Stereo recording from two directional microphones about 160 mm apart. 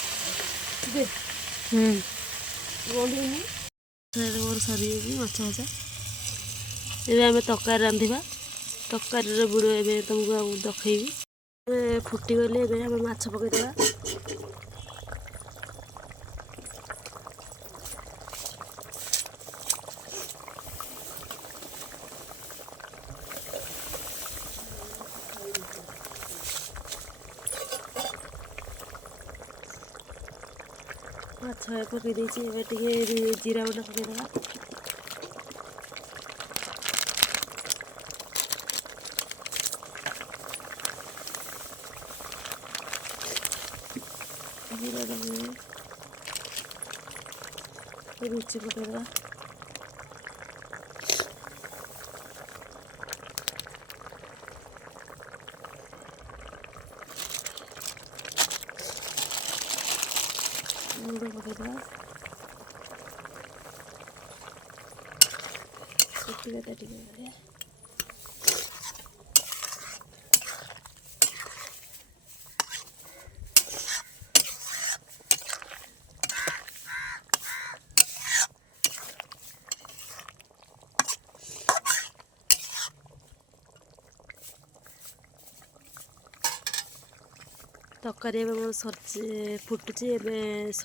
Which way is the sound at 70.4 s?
25° left (ahead or behind).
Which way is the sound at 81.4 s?
5° left (ahead or behind).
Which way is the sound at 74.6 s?
30° right (ahead or behind).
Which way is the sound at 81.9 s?
10° right (ahead or behind).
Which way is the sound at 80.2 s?
10° right (ahead or behind).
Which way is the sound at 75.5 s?
5° right (ahead or behind).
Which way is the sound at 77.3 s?
20° right (ahead or behind).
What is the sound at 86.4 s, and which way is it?
Cutlery, 30° right (ahead or behind).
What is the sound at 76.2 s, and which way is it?
Goose, 10° right (ahead or behind).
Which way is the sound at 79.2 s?
10° left (ahead or behind).